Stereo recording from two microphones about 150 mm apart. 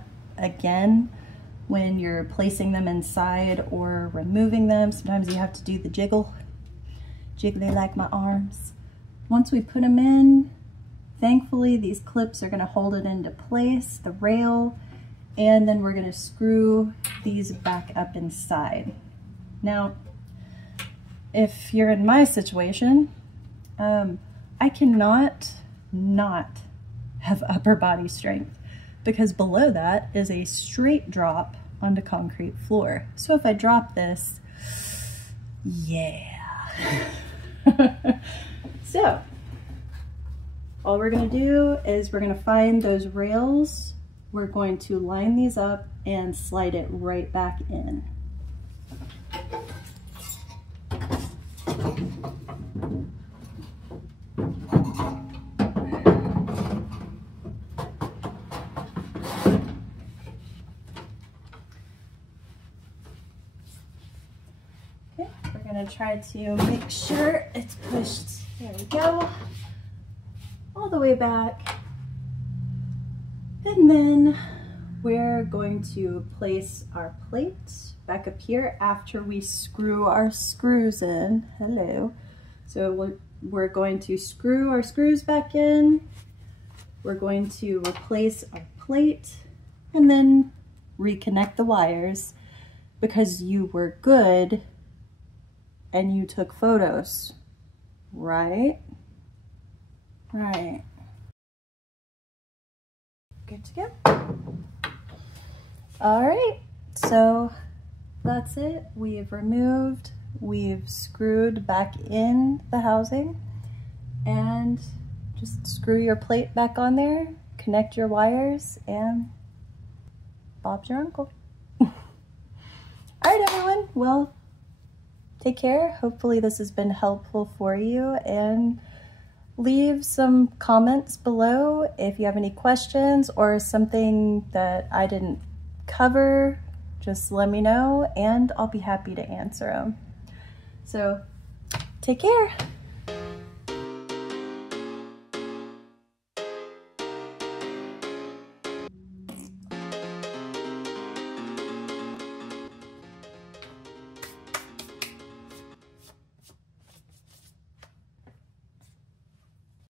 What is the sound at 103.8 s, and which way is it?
Speech, 20° right (ahead or behind).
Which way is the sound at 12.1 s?
40° right (ahead or behind).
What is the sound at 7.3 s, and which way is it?
Speech, 50° right (ahead or behind).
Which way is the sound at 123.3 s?
25° right (ahead or behind).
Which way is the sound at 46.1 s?
45° left (ahead or behind).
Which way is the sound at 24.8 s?
55° right (ahead or behind).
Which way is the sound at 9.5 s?
45° right (ahead or behind).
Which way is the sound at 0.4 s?
55° right (ahead or behind).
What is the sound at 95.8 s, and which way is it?
Speech, 30° right (ahead or behind).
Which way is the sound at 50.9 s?
5° left (ahead or behind).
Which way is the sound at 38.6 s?
10° left (ahead or behind).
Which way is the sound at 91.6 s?
40° right (ahead or behind).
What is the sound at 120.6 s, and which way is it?
A woman's voice, 20° right (ahead or behind).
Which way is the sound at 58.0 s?
5° left (ahead or behind).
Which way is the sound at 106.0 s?
25° right (ahead or behind).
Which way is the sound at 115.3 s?
25° right (ahead or behind).